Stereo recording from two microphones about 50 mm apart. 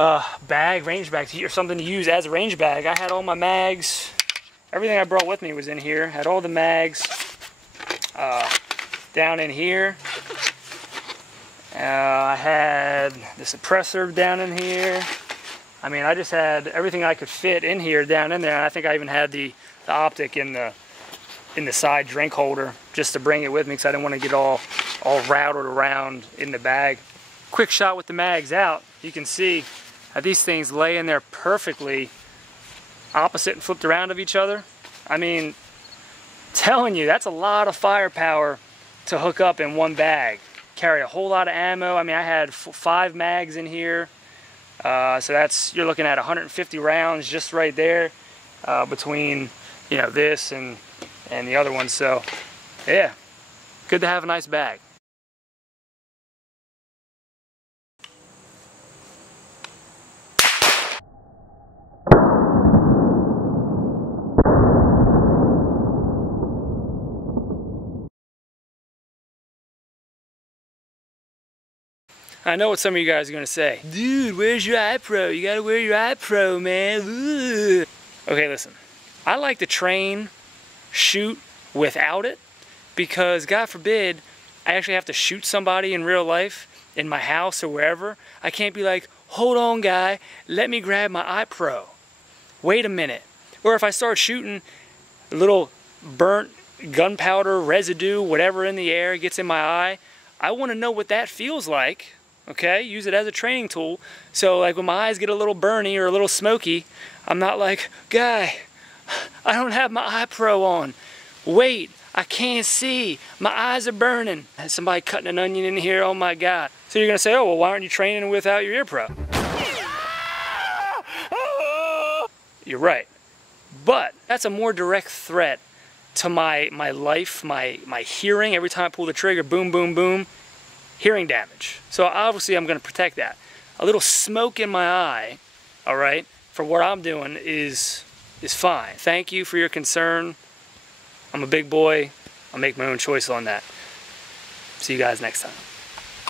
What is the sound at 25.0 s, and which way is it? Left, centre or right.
Speech, centre.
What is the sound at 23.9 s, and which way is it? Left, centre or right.
Speech, right.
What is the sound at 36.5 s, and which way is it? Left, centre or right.
Speech, right.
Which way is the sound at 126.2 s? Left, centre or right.
Centre.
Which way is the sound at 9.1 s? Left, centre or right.
Right.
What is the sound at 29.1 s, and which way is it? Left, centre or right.
Speech, centre.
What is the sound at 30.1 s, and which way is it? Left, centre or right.
Speech, right.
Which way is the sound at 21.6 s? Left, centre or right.
Centre.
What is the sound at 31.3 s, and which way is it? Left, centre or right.
Speech, centre.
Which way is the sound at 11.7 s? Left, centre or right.
Right.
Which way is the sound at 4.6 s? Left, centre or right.
Right.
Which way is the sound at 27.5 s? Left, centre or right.
Right.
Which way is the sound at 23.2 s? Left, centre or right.
Right.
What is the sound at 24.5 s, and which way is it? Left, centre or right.
Rub, centre.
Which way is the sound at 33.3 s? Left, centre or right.
Centre.